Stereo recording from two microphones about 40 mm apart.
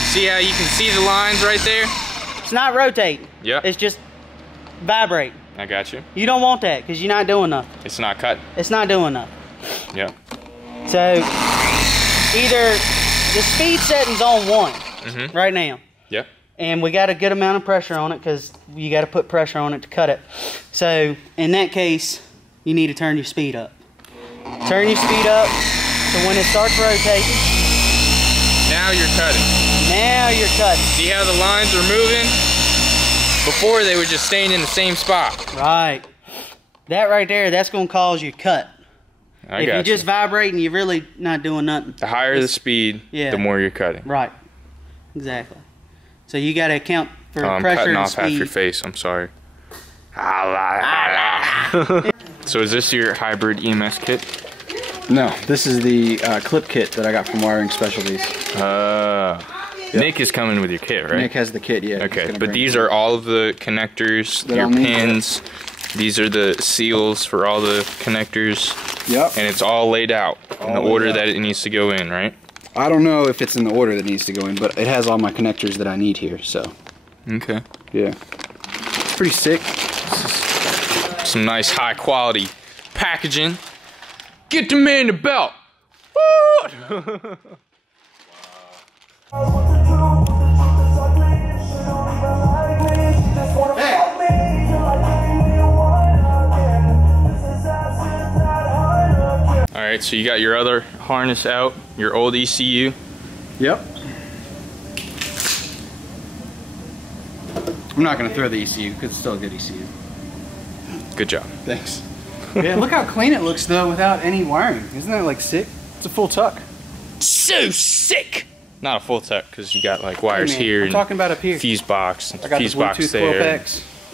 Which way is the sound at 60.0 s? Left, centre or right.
Right.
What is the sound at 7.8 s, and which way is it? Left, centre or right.
Speech, centre.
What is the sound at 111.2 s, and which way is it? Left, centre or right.
Speech, centre.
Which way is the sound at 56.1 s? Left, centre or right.
Centre.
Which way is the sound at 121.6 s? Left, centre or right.
Centre.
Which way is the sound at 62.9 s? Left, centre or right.
Centre.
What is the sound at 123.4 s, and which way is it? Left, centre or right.
Speech, right.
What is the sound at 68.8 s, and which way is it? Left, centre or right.
Speech, centre.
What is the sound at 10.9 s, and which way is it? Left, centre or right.
Speech, left.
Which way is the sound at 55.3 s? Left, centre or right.
Centre.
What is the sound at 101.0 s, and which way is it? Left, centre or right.
Speech, right.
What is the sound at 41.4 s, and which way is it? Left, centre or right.
Speech, centre.